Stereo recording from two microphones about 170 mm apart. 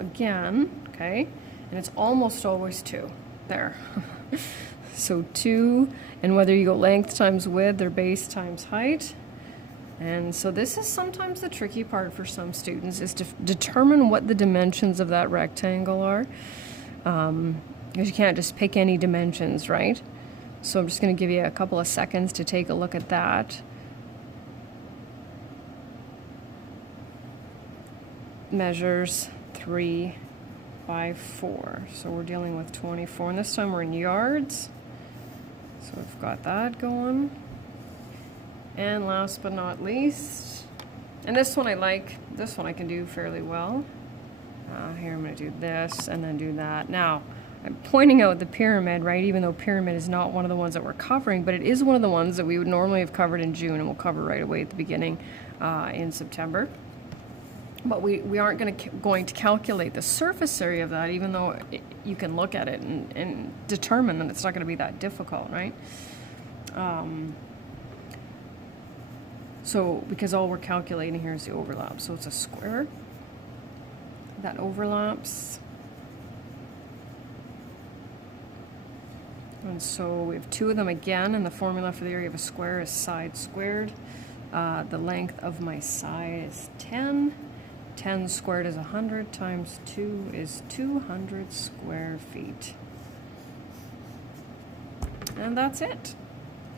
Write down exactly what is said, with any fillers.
again, okay, and it's almost always two. There. So two, and whether you go length times width or base times height. And so this is sometimes the tricky part for some students, is to determine what the dimensions of that rectangle are. Um, because you can't just pick any dimensions, right? So I'm just going to give you a couple of seconds to take a look at that. Measures three by four. So we're dealing with twenty-four, and this time we're in yards. So we've got that going. And last but not least, and this one I like, this one I can do fairly well. Uh, here I'm going to do this and then do that. Now, I'm pointing out the pyramid, right, even though pyramid is not one of the ones that we're covering, but it is one of the ones that we would normally have covered in June, and we'll cover right away at the beginning uh, in September. But we, we aren't going to going to calculate the surface area of that, even though it, you can look at it and, and determine that it's not going to be that difficult, right? Um, so, because all we're calculating here is the overlap. So it's a square that overlaps. And so we have two of them again, and the formula for the area of a square is side squared. Uh, the length of my side is ten. ten squared is one hundred, times two is two hundred square feet. And that's it.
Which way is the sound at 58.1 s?
60° right (ahead or behind).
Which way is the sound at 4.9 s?
55° right (ahead or behind).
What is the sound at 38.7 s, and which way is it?
Speech, 55° right (ahead or behind).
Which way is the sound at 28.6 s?
55° right (ahead or behind).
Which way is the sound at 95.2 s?
55° right (ahead or behind).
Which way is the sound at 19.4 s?
55° right (ahead or behind).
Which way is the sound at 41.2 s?
60° right (ahead or behind).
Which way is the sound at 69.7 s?
55° right (ahead or behind).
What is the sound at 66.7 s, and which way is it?
A woman's voice, 55° right (ahead or behind).